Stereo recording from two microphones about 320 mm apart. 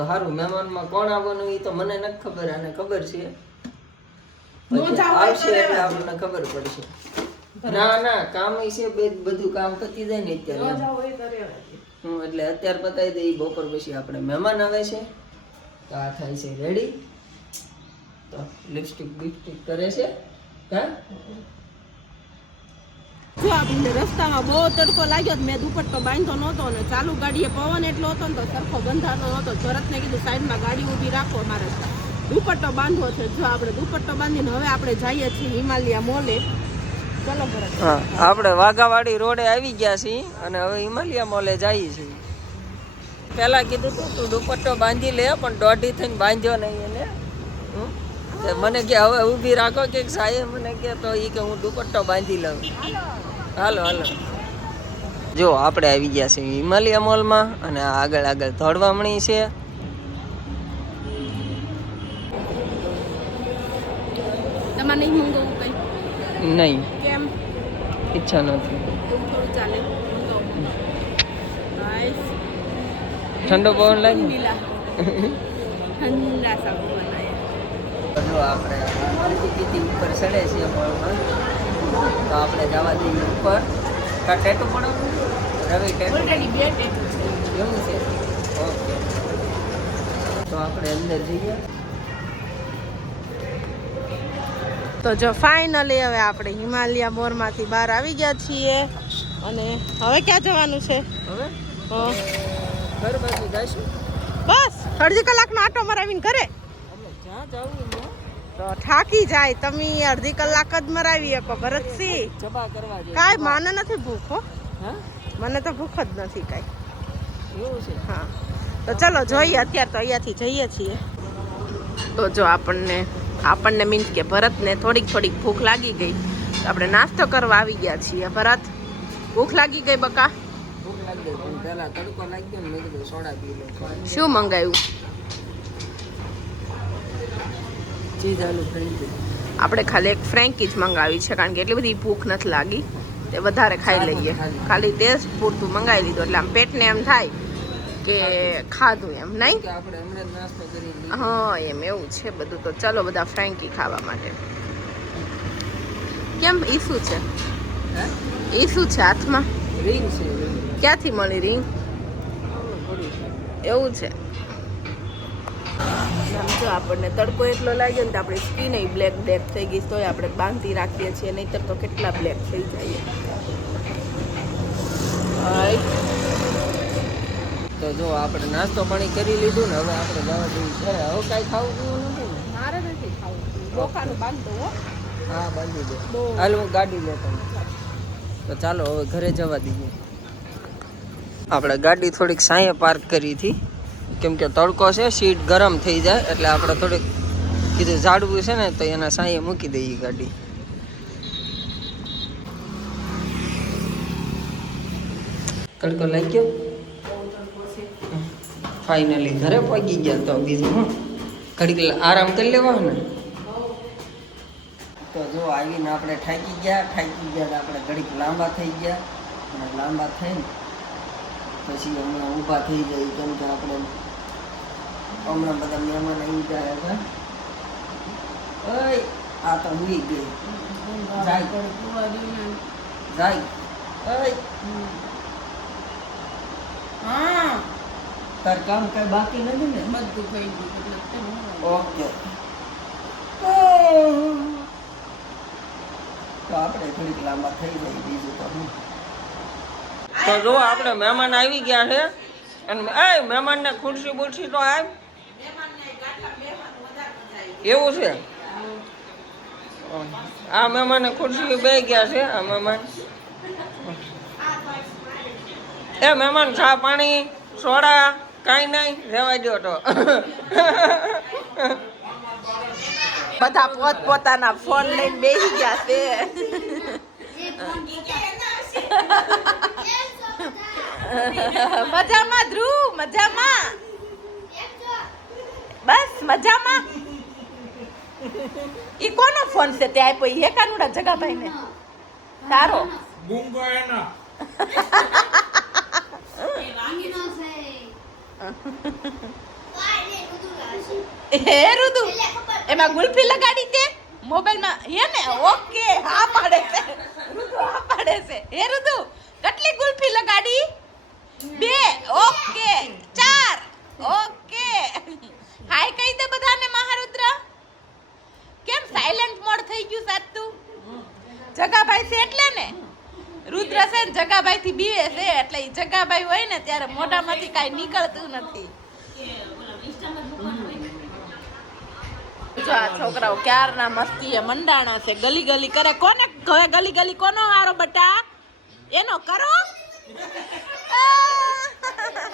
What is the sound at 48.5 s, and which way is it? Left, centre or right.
Speech, centre.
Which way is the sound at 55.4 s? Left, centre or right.
Centre.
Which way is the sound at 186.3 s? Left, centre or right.
Centre.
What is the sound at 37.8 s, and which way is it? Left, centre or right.
Speech, centre.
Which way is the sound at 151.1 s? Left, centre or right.
Centre.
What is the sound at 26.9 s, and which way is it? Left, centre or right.
Speech, centre.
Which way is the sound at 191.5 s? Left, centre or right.
Centre.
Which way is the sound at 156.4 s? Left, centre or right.
Centre.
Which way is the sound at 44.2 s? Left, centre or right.
Centre.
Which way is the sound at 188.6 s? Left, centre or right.
Centre.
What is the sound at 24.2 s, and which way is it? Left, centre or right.
Speech, centre.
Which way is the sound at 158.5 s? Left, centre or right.
Centre.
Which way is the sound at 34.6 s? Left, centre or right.
Centre.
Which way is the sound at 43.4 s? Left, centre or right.
Centre.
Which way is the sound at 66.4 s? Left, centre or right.
Centre.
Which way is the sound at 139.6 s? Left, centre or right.
Centre.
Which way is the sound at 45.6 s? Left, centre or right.
Centre.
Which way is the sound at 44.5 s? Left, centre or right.
Centre.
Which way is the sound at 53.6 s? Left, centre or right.
Centre.